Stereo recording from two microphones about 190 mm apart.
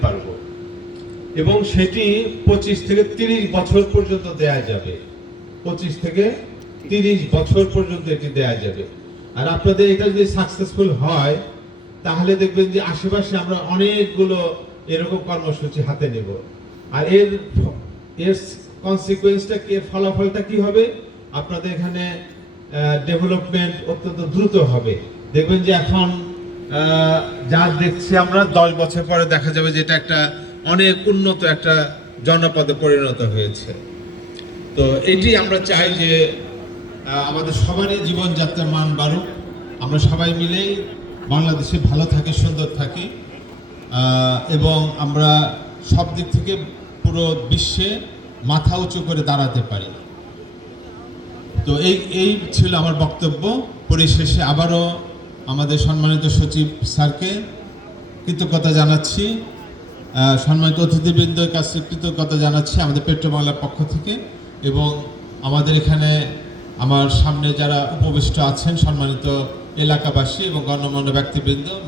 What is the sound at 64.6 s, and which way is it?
A man's voice, 20° right (ahead or behind).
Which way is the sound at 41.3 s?
50° left (ahead or behind).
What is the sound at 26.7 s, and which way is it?
Mantra, 75° right (ahead or behind).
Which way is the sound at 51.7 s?
35° right (ahead or behind).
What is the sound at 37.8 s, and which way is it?
A man's voice, 35° left (ahead or behind).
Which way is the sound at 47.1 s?
20° right (ahead or behind).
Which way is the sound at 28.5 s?
35° left (ahead or behind).